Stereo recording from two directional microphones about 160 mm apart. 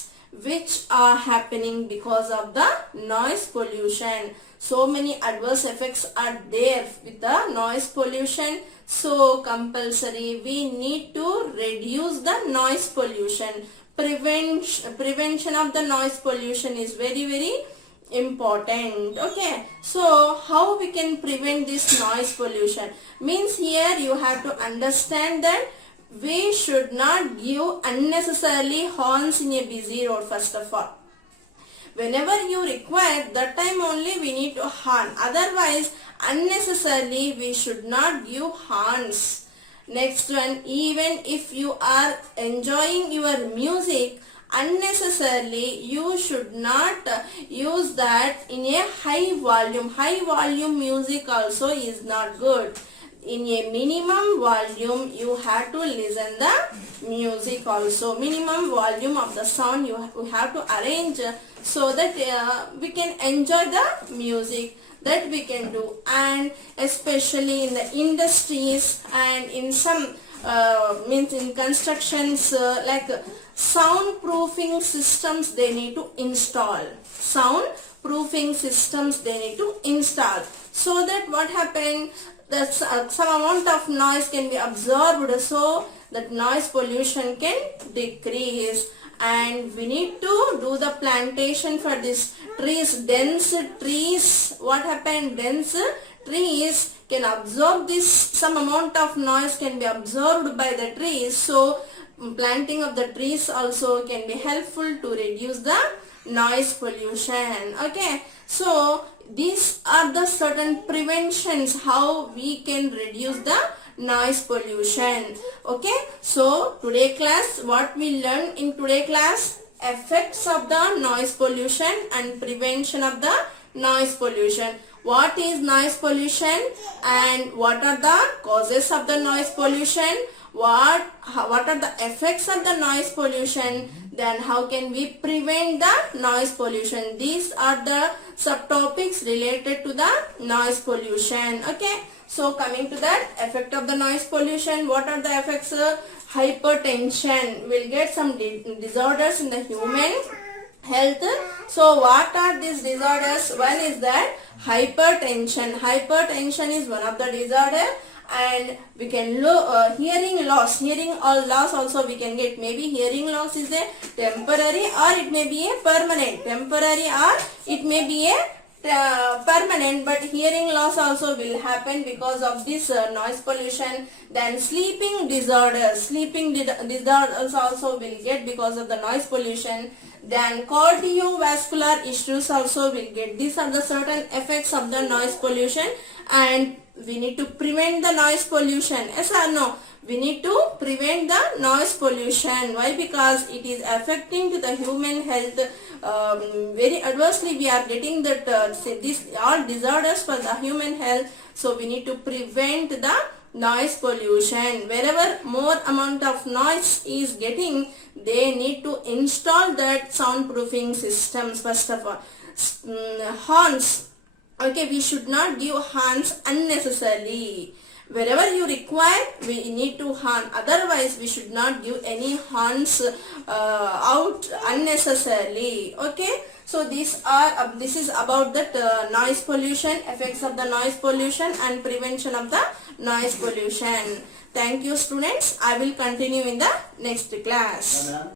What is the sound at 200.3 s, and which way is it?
Speech, 25° right (ahead or behind).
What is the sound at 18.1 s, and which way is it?
Speech, 30° right (ahead or behind).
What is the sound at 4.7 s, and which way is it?
A woman's voice, 30° right (ahead or behind).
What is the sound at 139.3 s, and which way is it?
Speech, 25° right (ahead or behind).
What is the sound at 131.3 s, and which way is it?
Speech, 30° right (ahead or behind).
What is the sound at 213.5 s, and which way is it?
Speech, 30° right (ahead or behind).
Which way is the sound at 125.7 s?
30° right (ahead or behind).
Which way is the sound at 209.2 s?
25° right (ahead or behind).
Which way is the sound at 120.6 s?
30° right (ahead or behind).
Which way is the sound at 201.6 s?
25° right (ahead or behind).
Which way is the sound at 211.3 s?
25° right (ahead or behind).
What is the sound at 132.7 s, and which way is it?
A woman's voice, 25° right (ahead or behind).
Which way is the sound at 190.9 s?
25° right (ahead or behind).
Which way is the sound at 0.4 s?
35° right (ahead or behind).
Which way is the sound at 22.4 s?
35° right (ahead or behind).